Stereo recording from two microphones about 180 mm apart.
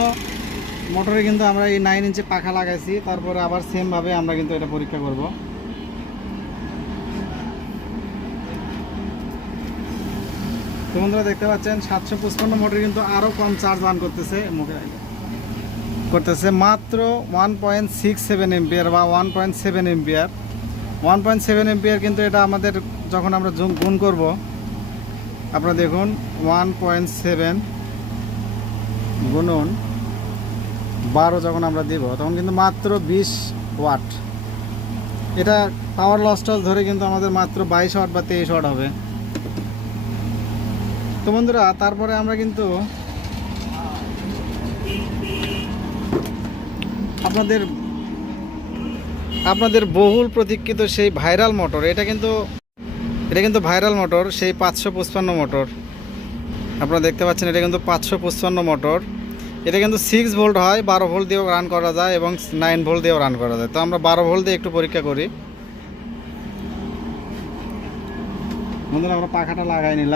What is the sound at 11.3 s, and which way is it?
Speech, 65° left (ahead or behind).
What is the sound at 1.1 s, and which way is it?
Speech, 55° left (ahead or behind).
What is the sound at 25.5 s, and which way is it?
Speech, 55° left (ahead or behind).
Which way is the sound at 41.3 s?
60° left (ahead or behind).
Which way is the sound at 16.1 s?
65° left (ahead or behind).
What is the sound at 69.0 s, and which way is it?
Speech, 50° left (ahead or behind).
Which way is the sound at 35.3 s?
25° left (ahead or behind).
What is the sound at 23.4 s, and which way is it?
Speech, 60° left (ahead or behind).